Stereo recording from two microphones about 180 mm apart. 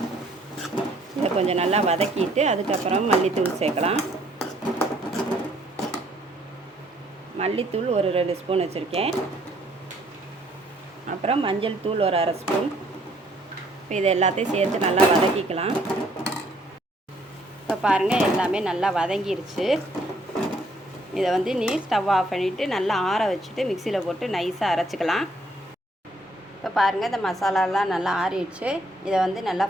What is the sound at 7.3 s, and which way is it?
Speech, 35° right (ahead or behind).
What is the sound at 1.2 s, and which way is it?
Speech, 35° right (ahead or behind).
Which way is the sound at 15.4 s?
35° right (ahead or behind).